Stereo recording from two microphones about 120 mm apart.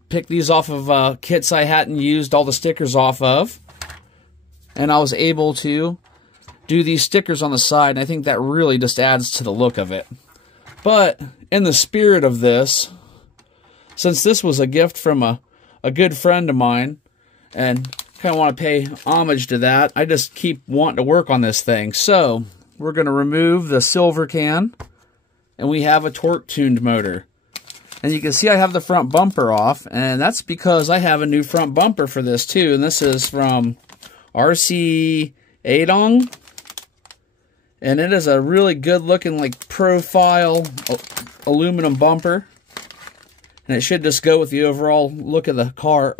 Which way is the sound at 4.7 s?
35° left (ahead or behind).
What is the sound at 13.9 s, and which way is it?
Speech, 70° left (ahead or behind).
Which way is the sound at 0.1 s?
50° left (ahead or behind).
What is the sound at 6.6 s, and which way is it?
Speech, 55° left (ahead or behind).